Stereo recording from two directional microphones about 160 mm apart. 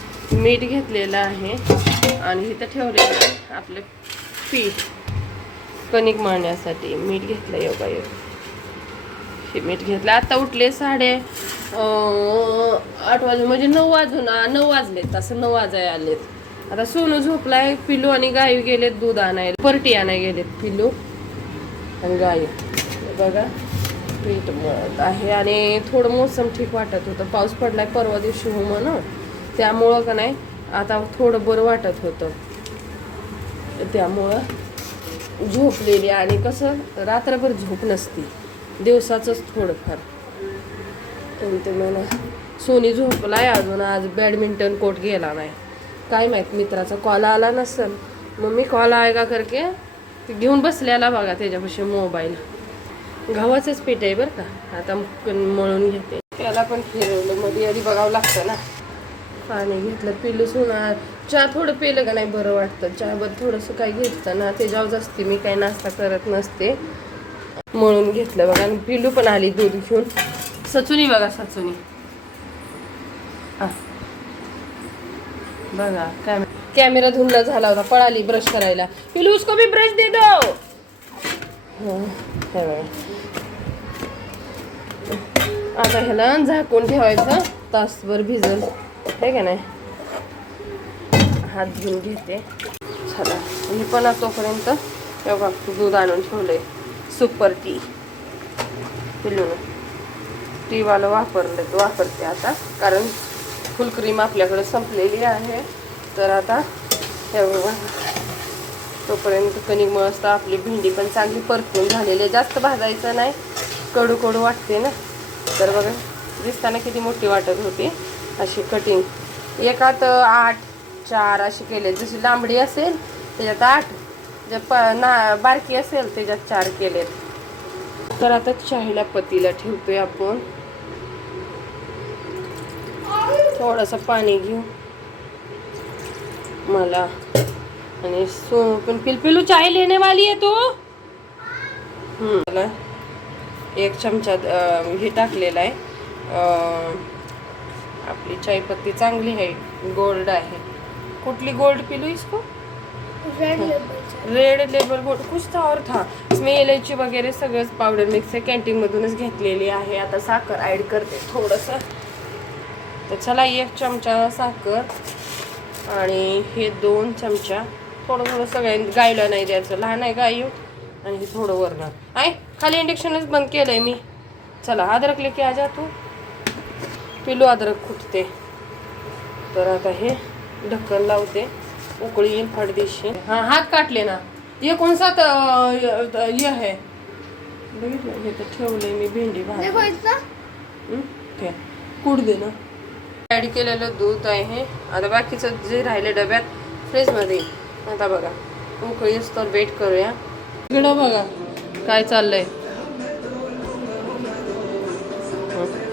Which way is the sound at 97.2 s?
Centre (ahead or behind).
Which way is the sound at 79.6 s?
20° right (ahead or behind).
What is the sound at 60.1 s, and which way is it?
A woman's voice, 25° right (ahead or behind).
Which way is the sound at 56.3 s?
10° right (ahead or behind).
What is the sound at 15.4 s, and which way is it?
A woman's voice, 35° left (ahead or behind).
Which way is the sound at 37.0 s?
20° left (ahead or behind).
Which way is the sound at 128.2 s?
20° left (ahead or behind).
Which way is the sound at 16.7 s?
10° left (ahead or behind).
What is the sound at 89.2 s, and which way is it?
Speech, 15° right (ahead or behind).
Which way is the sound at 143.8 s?
Centre (ahead or behind).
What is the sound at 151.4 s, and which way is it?
A woman's voice, 10° right (ahead or behind).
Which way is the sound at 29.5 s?
20° left (ahead or behind).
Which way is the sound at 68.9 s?
10° right (ahead or behind).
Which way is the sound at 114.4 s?
15° right (ahead or behind).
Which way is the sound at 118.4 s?
15° right (ahead or behind).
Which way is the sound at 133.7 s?
15° left (ahead or behind).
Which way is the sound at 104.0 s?
5° right (ahead or behind).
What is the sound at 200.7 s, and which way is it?
A woman's voice, 25° left (ahead or behind).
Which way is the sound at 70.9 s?
5° left (ahead or behind).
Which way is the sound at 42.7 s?
30° left (ahead or behind).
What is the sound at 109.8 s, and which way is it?
Speech, 10° right (ahead or behind).